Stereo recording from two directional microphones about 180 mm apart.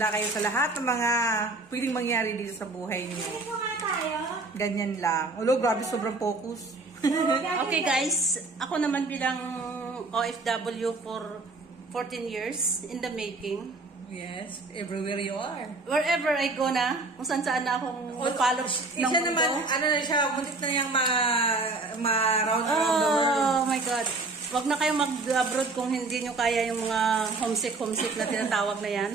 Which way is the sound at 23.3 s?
Centre (ahead or behind).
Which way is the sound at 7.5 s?
5° right (ahead or behind).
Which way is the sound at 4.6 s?
15° left (ahead or behind).